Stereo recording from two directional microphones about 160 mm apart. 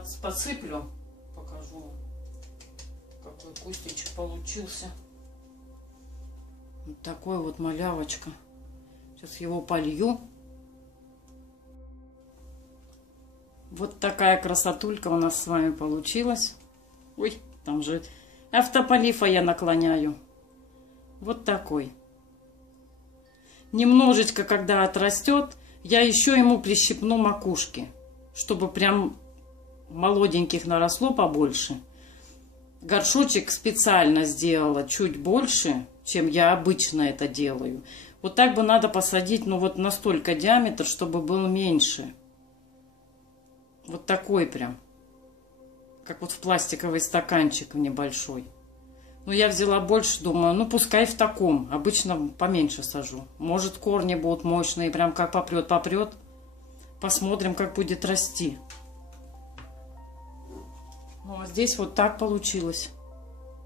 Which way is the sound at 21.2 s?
50° left (ahead or behind).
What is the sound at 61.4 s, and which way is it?
Speech, 30° left (ahead or behind).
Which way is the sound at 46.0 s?
50° left (ahead or behind).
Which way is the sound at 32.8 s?
50° left (ahead or behind).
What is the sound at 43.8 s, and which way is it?
Speech, 50° left (ahead or behind).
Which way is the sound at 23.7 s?
50° left (ahead or behind).